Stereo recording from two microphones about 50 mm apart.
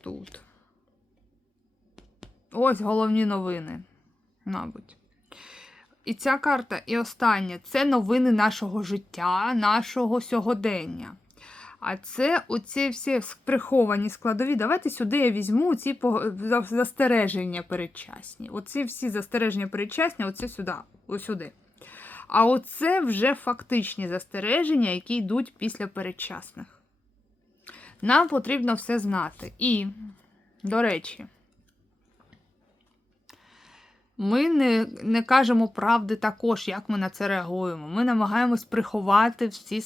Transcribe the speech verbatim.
тут. Ось головні новини, мабуть. І ця карта, і остання, це новини нашого життя, нашого сьогодення. А це оці всі приховані складові. Давайте сюди я візьму ці застереження передчасні. Оці всі застереження передчасні, оце сюди, ось сюди. А оце вже фактичні застереження, які йдуть після передчасних. Нам потрібно все знати. І, до речі, ми не, не кажемо правди також, як ми на це реагуємо. Ми намагаємось приховати всі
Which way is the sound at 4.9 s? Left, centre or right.
Centre.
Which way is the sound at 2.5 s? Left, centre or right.
Left.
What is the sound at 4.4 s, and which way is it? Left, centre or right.
Speech, centre.